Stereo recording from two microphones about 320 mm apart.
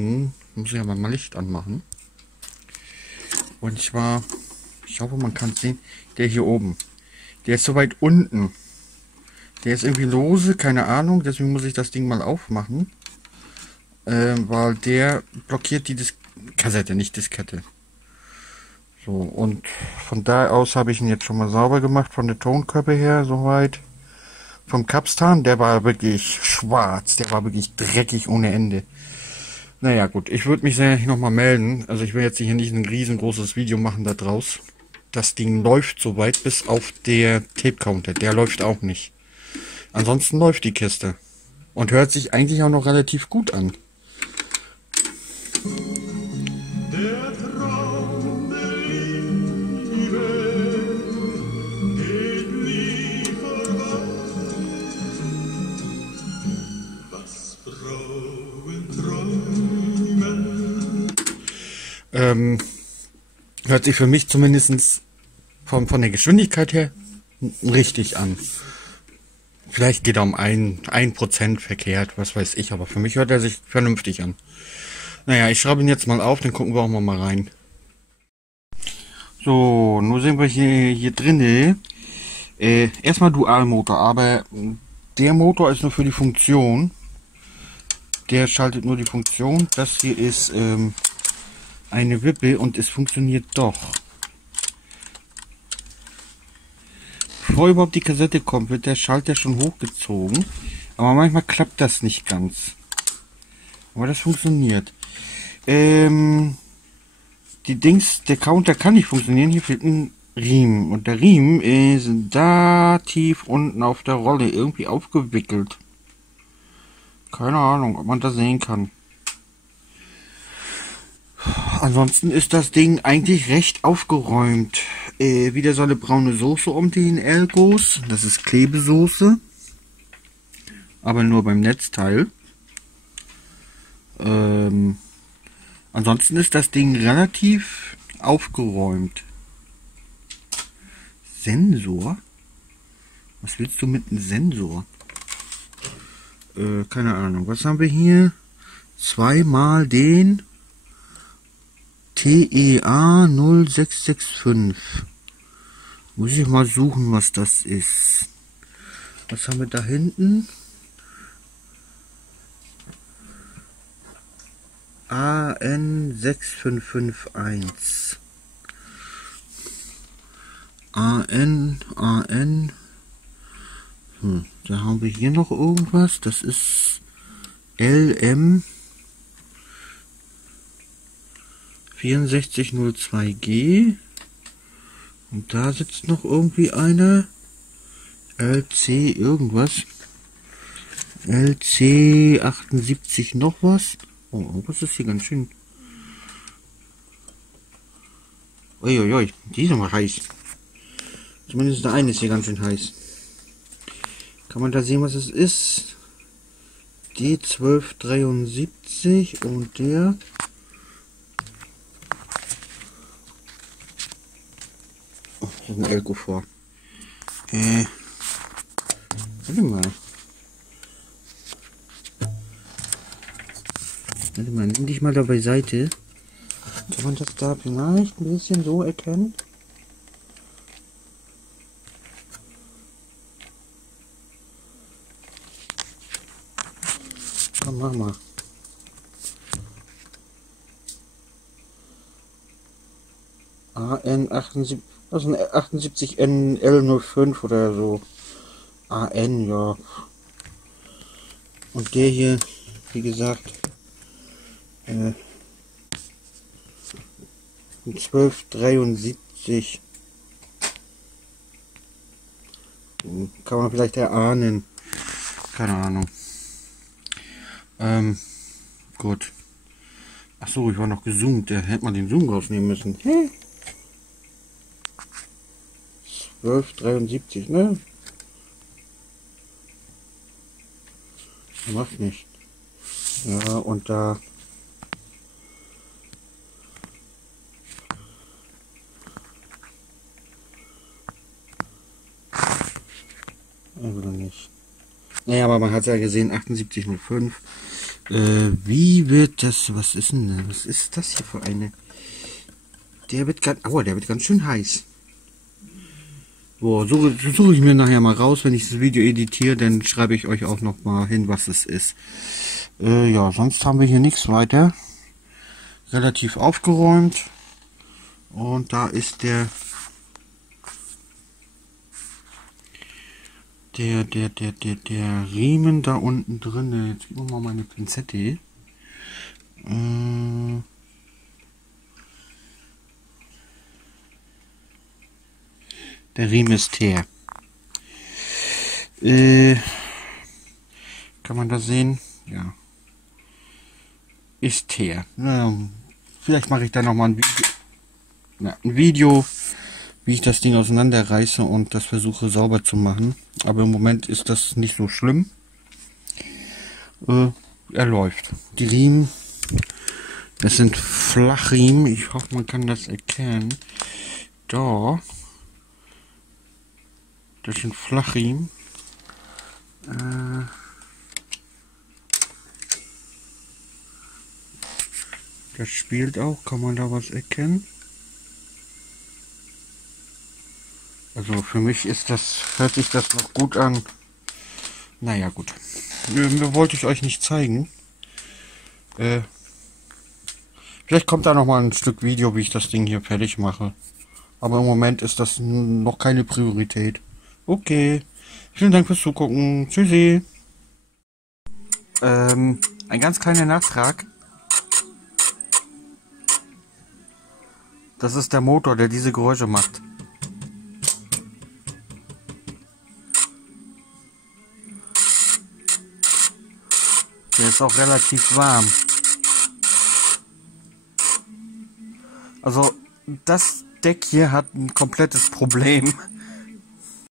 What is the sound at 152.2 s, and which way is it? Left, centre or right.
Speech, centre.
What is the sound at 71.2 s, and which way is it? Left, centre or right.
Speech, centre.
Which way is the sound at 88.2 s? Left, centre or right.
Centre.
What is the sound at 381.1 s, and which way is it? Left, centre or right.
Speech, centre.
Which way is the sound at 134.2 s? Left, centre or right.
Centre.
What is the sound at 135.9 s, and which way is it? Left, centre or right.
Speech, centre.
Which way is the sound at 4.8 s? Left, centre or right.
Centre.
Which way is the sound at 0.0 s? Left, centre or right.
Centre.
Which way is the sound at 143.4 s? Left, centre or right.
Centre.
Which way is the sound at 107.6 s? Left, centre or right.
Centre.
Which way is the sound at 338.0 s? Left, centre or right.
Centre.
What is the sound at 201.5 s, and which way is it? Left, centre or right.
Speech, centre.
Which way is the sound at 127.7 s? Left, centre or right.
Centre.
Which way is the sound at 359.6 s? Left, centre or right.
Right.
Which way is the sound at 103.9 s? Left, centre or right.
Centre.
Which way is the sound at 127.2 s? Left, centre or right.
Right.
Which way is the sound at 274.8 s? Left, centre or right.
Right.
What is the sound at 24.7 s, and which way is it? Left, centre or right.
Speech, centre.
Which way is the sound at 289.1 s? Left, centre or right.
Right.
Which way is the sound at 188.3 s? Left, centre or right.
Centre.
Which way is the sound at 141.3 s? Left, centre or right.
Centre.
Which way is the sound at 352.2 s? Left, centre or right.
Centre.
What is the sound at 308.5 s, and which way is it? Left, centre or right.
Speech, centre.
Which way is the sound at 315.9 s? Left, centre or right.
Centre.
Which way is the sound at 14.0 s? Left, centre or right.
Centre.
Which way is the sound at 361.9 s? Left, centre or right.
Centre.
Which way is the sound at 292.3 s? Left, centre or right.
Right.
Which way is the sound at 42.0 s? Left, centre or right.
Right.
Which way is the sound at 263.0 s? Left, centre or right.
Right.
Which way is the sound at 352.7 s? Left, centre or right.
Right.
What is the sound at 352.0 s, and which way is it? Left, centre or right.
Speech, right.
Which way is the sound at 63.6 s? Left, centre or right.
Centre.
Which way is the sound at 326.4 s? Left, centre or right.
Centre.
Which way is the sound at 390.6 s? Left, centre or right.
Centre.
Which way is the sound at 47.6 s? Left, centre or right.
Centre.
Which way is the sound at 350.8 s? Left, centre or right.
Centre.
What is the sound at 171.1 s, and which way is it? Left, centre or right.
Speech, centre.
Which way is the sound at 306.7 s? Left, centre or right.
Centre.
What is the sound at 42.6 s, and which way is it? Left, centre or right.
Speech, centre.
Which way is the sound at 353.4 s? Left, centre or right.
Right.